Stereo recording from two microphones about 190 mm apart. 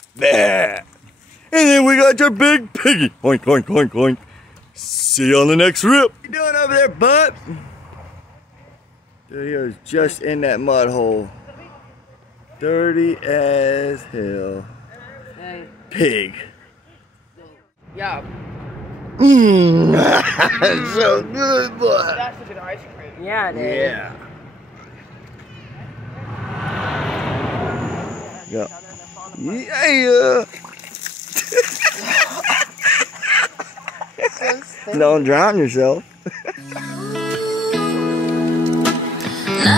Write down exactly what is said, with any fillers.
There. And then we got your big piggy. Oink, oink, oink, oink. See you on the next rip. What you doing over there, bud? There he is, just in that mud hole. Dirty as hell. Hey. Pig. Yeah. Mmm. So good, boy. That's a good ice cream. Yeah, it is. Yeah. Yeah. Yeah. Don't drown yourself.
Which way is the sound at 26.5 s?
Centre (ahead or behind).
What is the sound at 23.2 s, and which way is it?
Speech, 10° left (ahead or behind).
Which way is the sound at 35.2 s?
5° left (ahead or behind).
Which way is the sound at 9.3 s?
40° left (ahead or behind).